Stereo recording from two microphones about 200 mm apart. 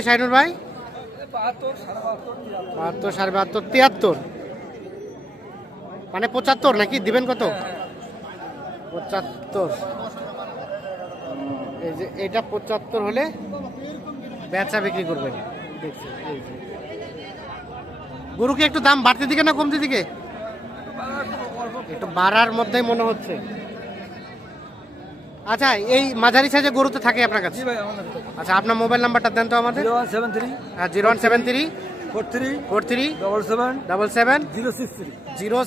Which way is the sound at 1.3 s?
50° right (ahead or behind).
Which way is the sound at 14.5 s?
Centre (ahead or behind).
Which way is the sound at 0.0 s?
5° left (ahead or behind).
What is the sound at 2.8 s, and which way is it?
A man's voice, centre (ahead or behind).